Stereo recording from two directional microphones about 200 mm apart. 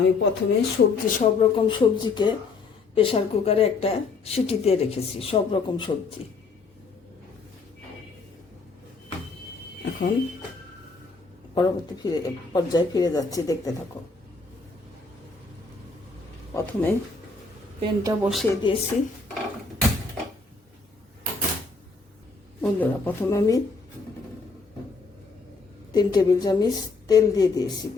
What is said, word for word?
আমি প্রথমে সবজি সব রকম সবজিকে প্রেসার কুকারে একটা সিটি দিয়ে রেখেছি, সব রকম সবজি। এখন পরবর্তী ফিরে পর্যায়ে ফিরে যাচ্ছি, দেখতে থাকো। প্রথমে প্যানটা বসিয়ে দিয়েছি বন্ধুরা। প্রথমে আমি তিন টেবিল চামচ তেল দিয়ে দিয়েছি।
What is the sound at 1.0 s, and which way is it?
Speech, 40° left (ahead or behind).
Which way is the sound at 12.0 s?
20° left (ahead or behind).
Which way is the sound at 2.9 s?
25° left (ahead or behind).